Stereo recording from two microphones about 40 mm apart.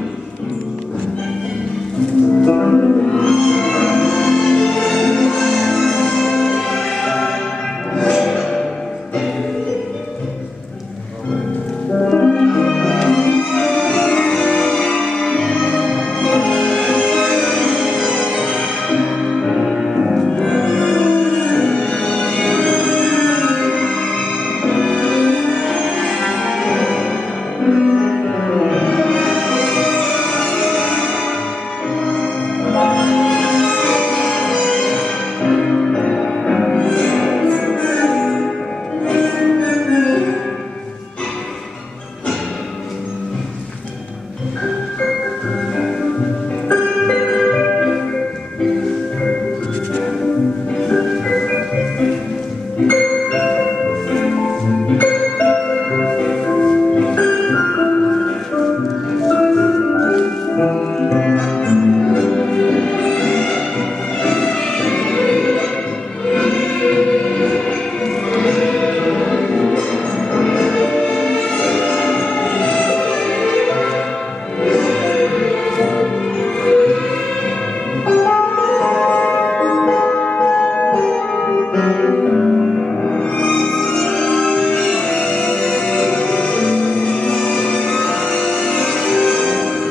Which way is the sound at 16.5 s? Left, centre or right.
Centre.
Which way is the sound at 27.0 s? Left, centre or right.
Centre.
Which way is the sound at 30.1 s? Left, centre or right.
Centre.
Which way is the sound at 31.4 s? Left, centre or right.
Centre.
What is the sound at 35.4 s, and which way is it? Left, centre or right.
Music, centre.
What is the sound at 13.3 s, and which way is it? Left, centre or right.
Music, left.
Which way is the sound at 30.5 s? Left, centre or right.
Left.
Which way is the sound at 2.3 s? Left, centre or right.
Left.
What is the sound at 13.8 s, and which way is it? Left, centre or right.
Music, left.